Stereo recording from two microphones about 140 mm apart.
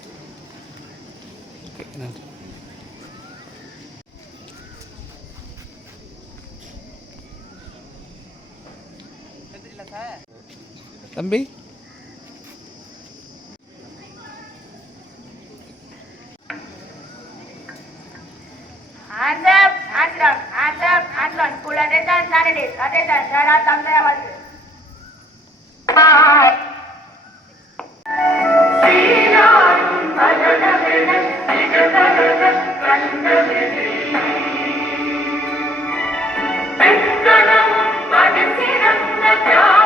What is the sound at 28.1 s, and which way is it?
Music, 10° left (ahead or behind).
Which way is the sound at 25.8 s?
25° left (ahead or behind).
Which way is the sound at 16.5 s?
Centre (ahead or behind).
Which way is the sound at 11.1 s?
5° left (ahead or behind).